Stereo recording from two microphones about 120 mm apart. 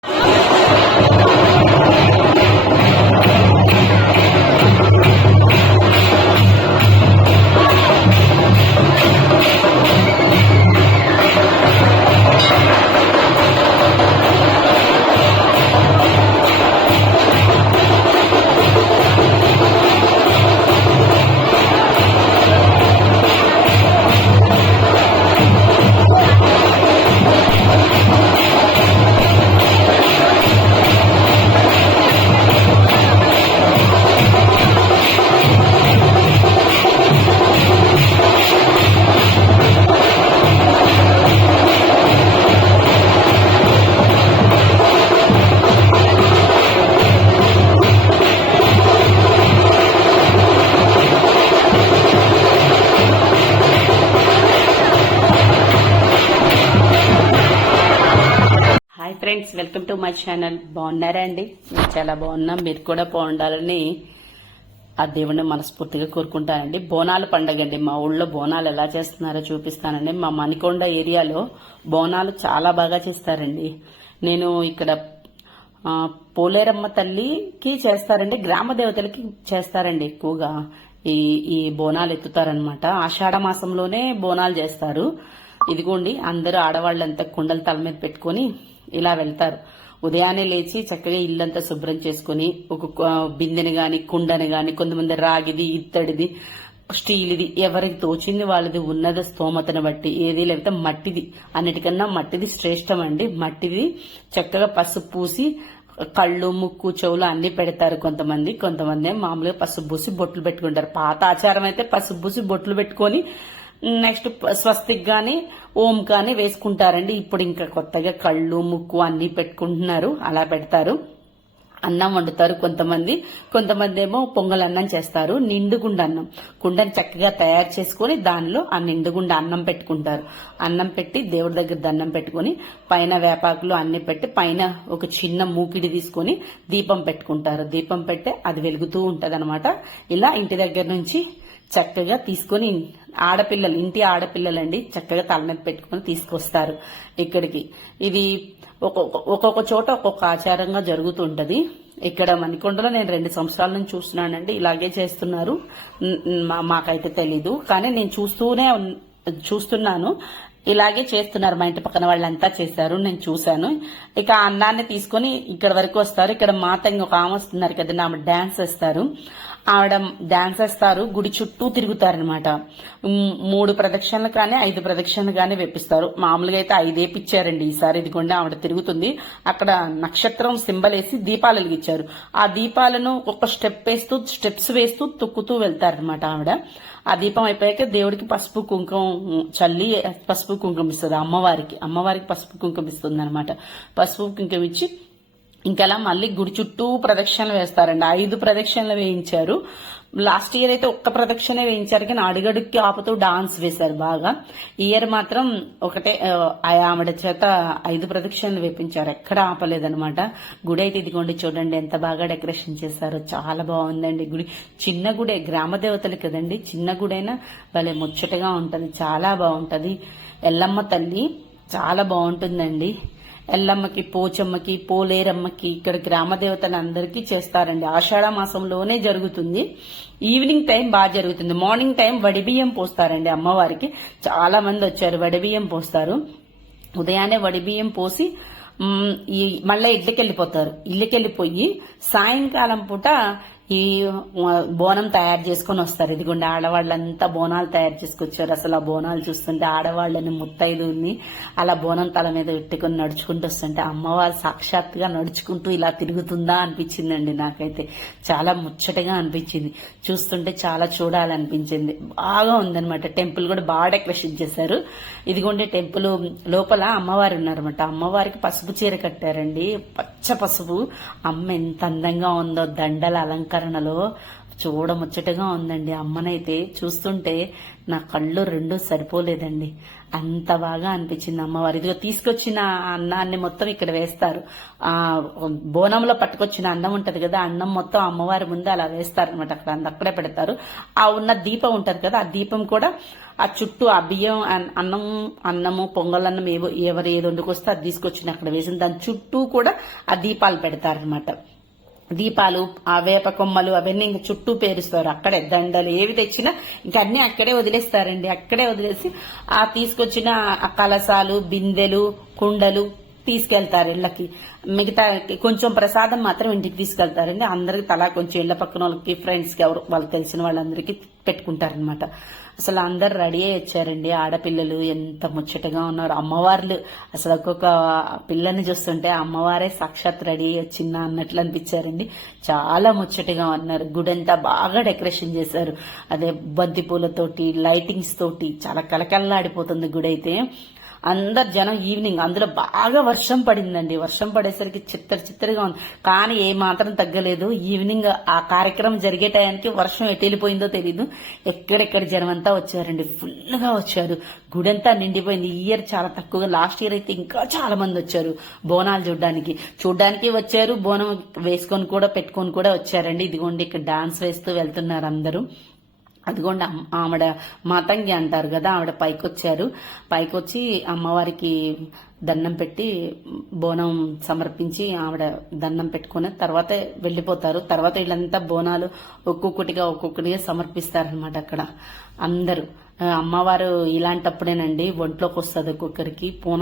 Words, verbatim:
Friends, welcome to my channel. బాగున్నారా అండి? నేను చాలా బాగున్నా. మీరు కూడా బాగుండాలని ఆ దేవుడిని మనస్ఫూర్తిగా కోరుకుంటానండి. బోనాల పండుగ అండి. మా ఊళ్ళో బోనాలు ఎలా చేస్తున్నారో చూపిస్తానండి. మా మణికొండ ఏరియాలో బోనాలు చాలా బాగా చేస్తారండి. నేను ఇక్కడ పోలేరమ్మ తల్లికి చేస్తారండి, గ్రామ దేవతలకి చేస్తారండి ఎక్కువగా ఈ ఈ బోనాలు ఎత్తుతారనమాట. ఆషాఢ మాసంలోనే బోనాలు చేస్తారు. ఇదిగోండి, అందరూ ఆడవాళ్ళంతా కుండలు తల మీద పెట్టుకుని ఇలా వెళ్తారు. ఉదయాన్నే లేచి చక్కగా ఇల్లంతా శుభ్రం చేసుకుని ఒక బిందెని గాని కుండని గాని, కొంతమంది రాగిది, ఇత్తడిది, స్టీల్ది, ఎవరికి తోచింది వాళ్ళది ఉన్నద స్తోమతను బట్టి ఏది, లేకపోతే మట్టిది, అన్నిటికన్నా మట్టిది శ్రేష్టం అండి. మట్టిది చక్కగా పసుపు పూసి కళ్ళు, ముక్కు, చెవులు అన్ని పెడతారు కొంతమంది. కొంతమంది మామూలుగా పసుపు పూసి బొట్లు పెట్టుకుంటారు. పాత ఆచారం అయితే పసుపు పూసి బొట్లు పెట్టుకొని నెక్స్ట్ స్వస్తిక్ గాని ఓం కానీ వేసుకుంటారండి. ఇప్పుడు ఇంకా కొత్తగా కళ్ళు, ముక్కు అన్ని పెట్టుకుంటున్నారు. అలా పెడతారు. అన్నం వండుతారు కొంతమంది. కొంతమంది ఏమో పొంగల్ అన్నం చేస్తారు. నిండుగుండ అన్నం, కుండని చక్కగా తయారు చేసుకుని దానిలో ఆ నిండుగుండ అన్నం పెట్టుకుంటారు. అన్నం పెట్టి దేవుడి దగ్గర దండం పెట్టుకుని పైన వేపాకులు అన్ని పెట్టి పైన ఒక చిన్న మూకిడి తీసుకుని దీపం పెట్టుకుంటారు. దీపం పెట్టి అది వెలుగుతూ ఉంటది అనమాట. ఇలా ఇంటి దగ్గర నుంచి చక్కగా తీసుకొని ఆడపిల్లలు, ఇంటి ఆడపిల్లలండి, చక్కగా తల మీద పెట్టుకుని తీసుకొస్తారు ఇక్కడికి. ఇది ఒక్కొక్క చోట ఒక్కొక్క ఆచారంగా జరుగుతుంటది. ఇక్కడ మణికొండలో నేను రెండు సంవత్సరాల నుంచి చూస్తున్నానండి. ఇలాగే చేస్తున్నారు. మాకైతే తెలీదు, కానీ నేను చూస్తూనే చూస్తున్నాను. ఇలాగే చేస్తున్నారు. మా ఇంటి పక్కన వాళ్ళంతా చేశారు, నేను చూశాను. ఇక అన్నాన్ని తీసుకుని ఇక్కడ వరకు వస్తారు. ఇక్కడ మాతంగి ఒక ఆమె వస్తున్నారు కదండి, ఆమె డాన్స్ వేస్తారు. ఆవిడ డాన్స్ వేస్తారు, గుడి చుట్టూ తిరుగుతారనమాట. మూడు ప్రదక్షిణలు కానీ ఐదు ప్రదక్షిణలు కానీ వేపిస్తారు. మామూలుగా అయితే ఐదు వేపిచ్చారండి ఈసారి. ఇదిగోండి ఆవిడ తిరుగుతుంది. అక్కడ నక్షత్రం సింబల్ వేసి దీపాలు వెలిగించారు. ఆ దీపాలను ఒక స్టెప్ వేస్తూ స్టెప్స్ వేస్తూ తొక్కుతూ వెళ్తారనమాట ఆవిడ. ఆ దీపం అయిపోయాక దేవుడికి పసుపు కుంకుమ చల్లి పసుపు కుంకుమ ఇస్తుంది. అమ్మవారికి అమ్మవారికి పసుపు కుంకుమ ఇస్తుంది అనమాట. పసుపు కుంకుమ ఇచ్చి ఇంకలా మళ్ళీ గుడి చుట్టూ ప్రదక్షిణలు వేస్తారండి. ఐదు ప్రదక్షిణలు వేయించారు. లాస్ట్ ఇయర్ అయితే ఒక్క ప్రదక్షిణ వేయించారు, కానీ అడుగడుక్కి ఆపుతూ డాన్స్ వేశారు బాగా. ఇయర్ మాత్రం ఒకటే ఆవిడ చేత ఐదు ప్రదక్షిణలు వేపించారు, ఎక్కడ ఆపలేదనమాట. గుడి అయితే ఇదిగోండి చూడండి ఎంత బాగా డెకరేషన్ చేశారో, చాలా బాగుందండి గుడి. చిన్న గుడే, గ్రామ దేవతలు కదండి, చిన్న గుడైనా భలే ముచ్చటగా ఉంటది, చాలా బాగుంటది. ఎల్లమ్మ తల్లి చాలా బాగుంటుందండి. ఎల్లమ్మకి, పోచమ్మకి, పోలేరమ్మకి, ఇక్కడ గ్రామ దేవతలందరికీ చేస్తారండి. ఆషాఢ మాసంలోనే జరుగుతుంది. ఈవినింగ్ టైం బాగా జరుగుతుంది. మార్నింగ్ టైం వడిబియ్యం పోస్తారండి అమ్మవారికి. చాలా మంది వచ్చారు, వడిబియ్యం పోస్తారు. ఉదయాన్నే వడిబియ్యం పోసి ఈ మళ్ళీ ఇళ్ళకెళ్ళిపోతారు. ఇళ్ళకెళ్ళిపోయి సాయంకాలం పూట ఈ బోనం తయారు చేసుకుని వస్తారు. ఇదిగోండి ఆడవాళ్ళంతా బోనాలు తయారు చేసుకొచ్చారు. అసలు ఆ బోనాలు చూస్తుంటే ఆడవాళ్ళని, ముత్తైదుని అలా బోనం తల మీద పెట్టుకుని నడుచుకుంటూ వస్తుంటే అమ్మవారు సాక్షాత్తుగా నడుచుకుంటూ ఇలా తిరుగుతుందా అనిపించిందండి. నాకైతే చాలా ముచ్చటగా అనిపించింది, చూస్తుంటే చాలా చూడాలనిపించింది. బాగా ఉందనమాట. టెంపుల్ కూడా బాగా డెకరేషన్ చేశారు. ఇదిగోండి టెంపుల్ లోపల అమ్మవారు ఉన్నారన్నమాట. అమ్మవారికి పసుపు చీర కట్టారండి, పచ్చ పసుపు. అమ్మ ఎంత అందంగా ఉందో, దండల అలంకరణలో చూడముచ్చటగా ఉందండి. అమ్మనైతే చూస్తుంటే నా కళ్ళు రెండు సరిపోలేదండి, అంత బాగా అనిపించింది అమ్మవారు. ఇదిగో తీసుకొచ్చిన అన్నాన్ని మొత్తం ఇక్కడ వేస్తారు. ఆ బోనంలో పట్టుకొచ్చిన అన్నం ఉంటది కదా, అన్నం మొత్తం అమ్మవారి ముందు అలా వేస్తారు అనమాట. అక్కడ అక్కడే పెడతారు. ఆ ఉన్న దీపం ఉంటది కదా, ఆ దీపం కూడా ఆ చుట్టూ ఆ బియ్యం, అన్నం అన్నము పొంగలన్నం ఏవో ఎవరు ఏది వండుకొస్తే అది తీసుకొచ్చిన అక్కడ వేసిన దాని చుట్టూ కూడా ఆ దీపాలు పెడతారనమాట. దీపాలు, ఆ వేప కొమ్మలు అవన్నీ ఇంకా చుట్టూ పేరుస్తారు. అక్కడే దండలు ఏవి తెచ్చినా ఇంకా అన్ని అక్కడే వదిలేస్తారండి. అక్కడే వదిలేసి ఆ తీసుకొచ్చిన ఆ కలసాలు, బిందెలు, కుండలు తీసుకెళ్తారు ఇళ్లకి. మిగతా కొంచెం ప్రసాదం మాత్రం ఇంటికి తీసుకెళ్తారండి. అందరికి తలా కొంచెం ఇళ్ల పక్కన వాళ్ళకి, ఫ్రెండ్స్ కి, ఎవరు వాళ్ళు తెలిసిన వాళ్ళందరికీ పెట్టుకుంటారనమాట. అసలు అందరు రెడీ అయ్యి వచ్చారండి. ఆడపిల్లలు ఎంత ముచ్చటగా ఉన్నారు. అమ్మవార్లు అసలు ఒక్కొక్క పిల్లని చూస్తుంటే అమ్మవారే సాక్షాత్ రెడీ అయ్యి వచ్చిందా అన్నట్లు అనిపించారండి. చాలా ముచ్చటగా ఉన్నారు. గుడంతా బాగా డెకరేషన్ చేశారు. అదే బంతి పూలతోటి, లైటింగ్స్ తోటి చాలా కలకల్లాడిపోతుంది గుడి అయితే. అందరు జనం ఈవినింగ్, అందులో బాగా వర్షం పడిందండి. వర్షం పడేసరికి చిత్తర చిత్తరగా ఉంది, కానీ ఏ మాత్రం తగ్గలేదు. ఈవినింగ్ ఆ కార్యక్రమం జరిగే టయానికి వర్షం ఎటు వెళ్ళిపోయిందో తెలీదు. ఎక్కడెక్కడ జనం అంతా వచ్చారండి, ఫుల్ గా వచ్చారు. గుడంతా నిండిపోయింది. ఈ ఇయర్ చాలా తక్కువగా, లాస్ట్ ఇయర్ అయితే ఇంకా చాలా మంది వచ్చారు బోనాలు చూడడానికి. చూడడానికి వచ్చారు, బోనం వేసుకొని కూడా పెట్టుకొని కూడా వచ్చారండి. ఇదిగోండి ఇక్కడ డాన్స్ వేస్తూ వెళ్తున్నారు అందరూ. అదిగోండి ఆవిడ మాతంగి అంటారు కదా, ఆవిడ పైకొచ్చారు. పైకొచ్చి అమ్మవారికి దండం పెట్టి బోనం సమర్పించి ఆవిడ దండం పెట్టుకుని తర్వాత వెళ్లిపోతారు. తర్వాత వీళ్ళంతా బోనాలు ఒక్కొక్కటిగా ఒక్కొక్కటిగా సమర్పిస్తారనమాట. అక్కడ అందరూ అమ్మవారు ఇలాంటప్పుడేనండి ఒంట్లోకి వస్తుంది ఒక్కొక్కరికి.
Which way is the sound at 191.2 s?
Centre (ahead or behind).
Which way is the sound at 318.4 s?
20° right (ahead or behind).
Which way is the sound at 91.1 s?
20° right (ahead or behind).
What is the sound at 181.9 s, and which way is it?
Speech, 20° right (ahead or behind).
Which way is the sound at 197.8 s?
20° right (ahead or behind).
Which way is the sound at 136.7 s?
20° right (ahead or behind).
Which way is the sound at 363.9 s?
15° right (ahead or behind).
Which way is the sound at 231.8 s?
15° right (ahead or behind).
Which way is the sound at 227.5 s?
25° right (ahead or behind).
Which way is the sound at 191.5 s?
15° right (ahead or behind).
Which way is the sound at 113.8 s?
20° right (ahead or behind).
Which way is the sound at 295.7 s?
15° right (ahead or behind).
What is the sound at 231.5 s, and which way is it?
Speech, 5° right (ahead or behind).